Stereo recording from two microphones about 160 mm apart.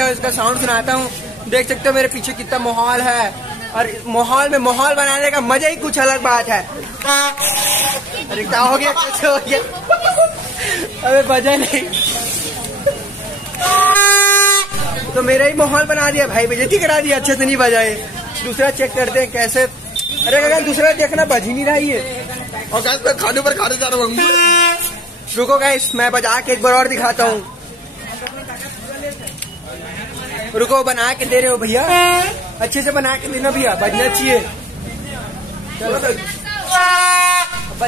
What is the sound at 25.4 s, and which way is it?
A man's voice, centre (ahead or behind).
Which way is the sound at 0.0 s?
5° right (ahead or behind).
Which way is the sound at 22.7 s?
30° left (ahead or behind).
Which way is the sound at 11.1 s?
10° right (ahead or behind).